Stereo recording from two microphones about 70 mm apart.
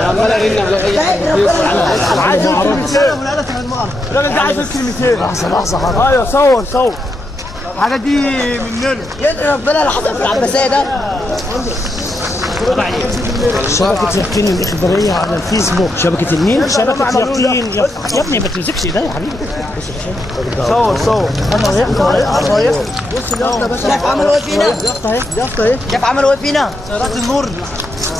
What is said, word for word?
عايز الراجل ده عايز الكلمتين. لحظه لحظه ايوه صور صور الحاجه دي مننا يا ربنا اللي حصل في العباسيه ده. شبكة يقين الإخبارية على الفيسبوك. شبكة النيل شبكة يقين يا ابني ما تمسكش ده يا حبيبي. صور صور انا يافطة اهي. بص اليافطة يا باشا. شايف عملوا ايه فينا؟ يافطة اهي يافطة اهي. شايف عملوا ايه فينا؟ سيارات النور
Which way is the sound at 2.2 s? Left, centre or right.
Left.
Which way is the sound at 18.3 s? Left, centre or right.
Left.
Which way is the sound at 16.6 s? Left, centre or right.
Left.